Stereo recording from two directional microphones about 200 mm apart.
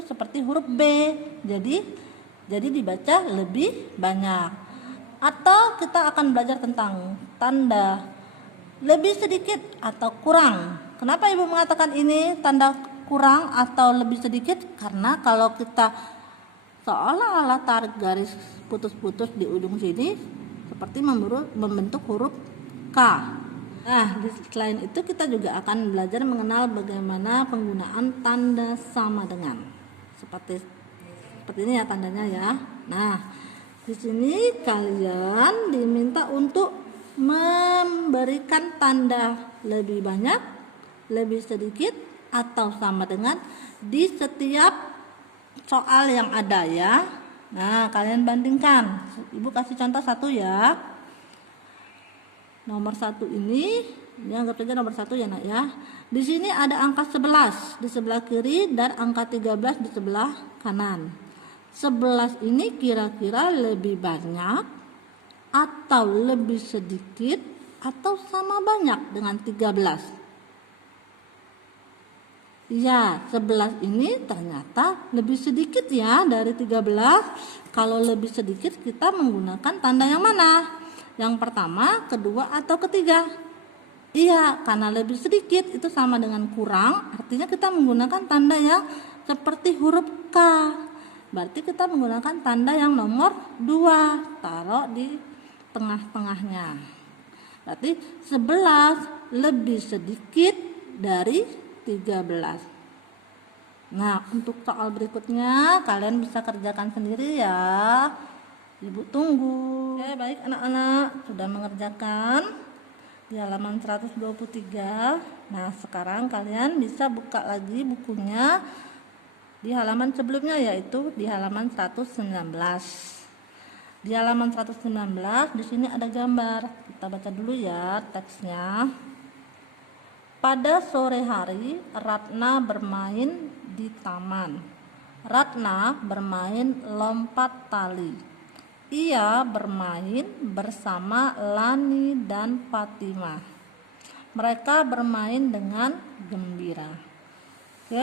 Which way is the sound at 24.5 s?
30° left (ahead or behind).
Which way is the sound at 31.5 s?
30° left (ahead or behind).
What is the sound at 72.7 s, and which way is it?
A woman's voice, 25° left (ahead or behind).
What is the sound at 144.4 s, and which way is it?
A woman's voice, 30° left (ahead or behind).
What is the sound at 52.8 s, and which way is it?
A woman's voice, 30° left (ahead or behind).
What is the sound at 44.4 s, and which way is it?
A woman's voice, 30° left (ahead or behind).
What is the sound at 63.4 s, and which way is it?
A woman's voice, 25° left (ahead or behind).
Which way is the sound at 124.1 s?
35° left (ahead or behind).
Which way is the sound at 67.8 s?
25° left (ahead or behind).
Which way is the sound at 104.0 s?
25° left (ahead or behind).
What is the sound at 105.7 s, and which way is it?
A woman's voice, 30° left (ahead or behind).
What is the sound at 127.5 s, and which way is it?
A woman's voice, 25° left (ahead or behind).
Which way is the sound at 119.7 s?
35° left (ahead or behind).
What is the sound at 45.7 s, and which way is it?
A woman's voice, 30° left (ahead or behind).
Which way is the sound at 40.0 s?
30° left (ahead or behind).